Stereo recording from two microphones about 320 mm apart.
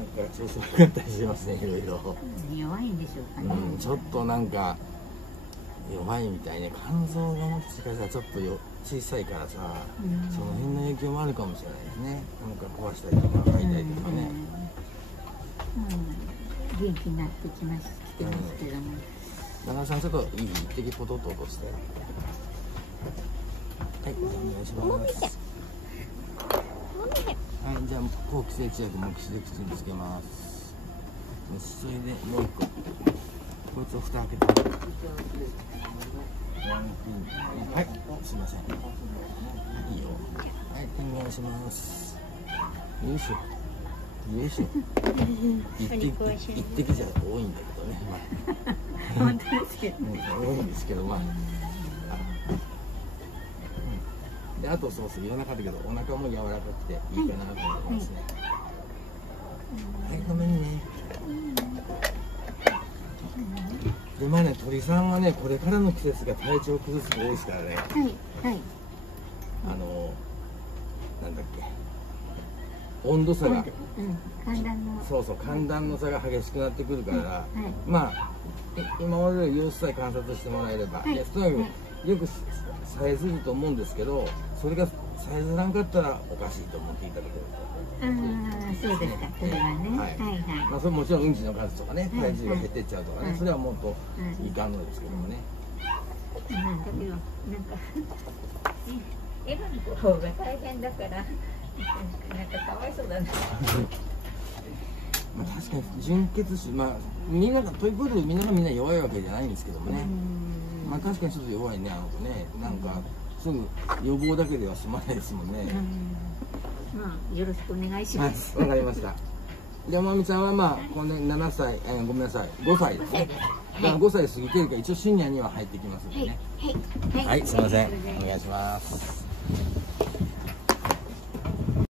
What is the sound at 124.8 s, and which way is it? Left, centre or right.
Speech, centre.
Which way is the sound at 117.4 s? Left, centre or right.
Centre.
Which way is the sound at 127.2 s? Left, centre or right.
Centre.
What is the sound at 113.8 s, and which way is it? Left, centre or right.
Speech, centre.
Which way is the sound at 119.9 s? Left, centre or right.
Centre.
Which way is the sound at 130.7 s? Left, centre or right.
Centre.